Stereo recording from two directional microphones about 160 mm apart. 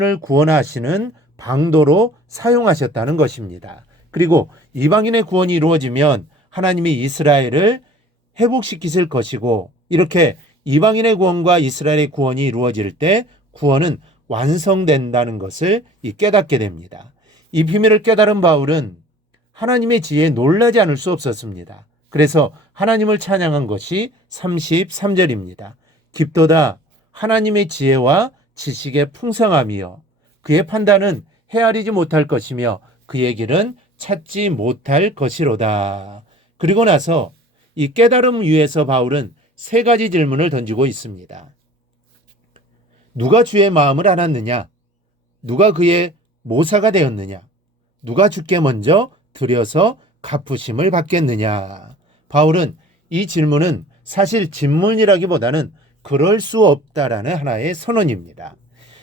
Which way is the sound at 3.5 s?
35° right (ahead or behind).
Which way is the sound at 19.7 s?
25° right (ahead or behind).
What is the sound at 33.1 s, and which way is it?
Speech, 35° right (ahead or behind).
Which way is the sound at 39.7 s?
40° right (ahead or behind).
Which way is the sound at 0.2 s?
20° right (ahead or behind).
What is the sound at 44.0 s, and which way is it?
Speech, 45° right (ahead or behind).